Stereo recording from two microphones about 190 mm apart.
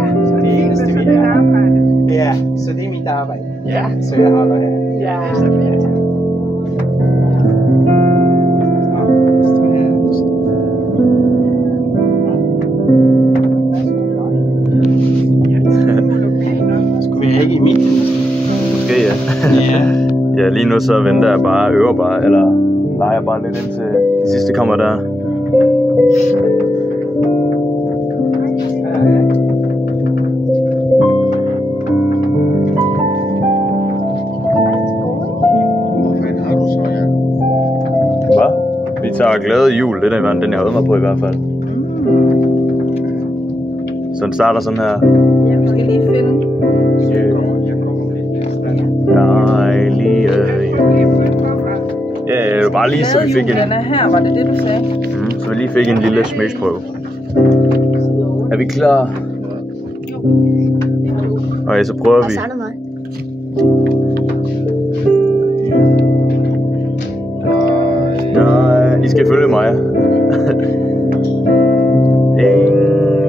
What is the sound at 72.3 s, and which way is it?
Music, 5° left (ahead or behind).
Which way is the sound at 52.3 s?
10° right (ahead or behind).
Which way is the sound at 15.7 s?
15° right (ahead or behind).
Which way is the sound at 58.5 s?
Centre (ahead or behind).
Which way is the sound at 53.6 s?
30° left (ahead or behind).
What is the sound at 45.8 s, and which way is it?
Speech, 30° left (ahead or behind).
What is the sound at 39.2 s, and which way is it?
Speech, centre (ahead or behind).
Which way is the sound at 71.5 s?
65° left (ahead or behind).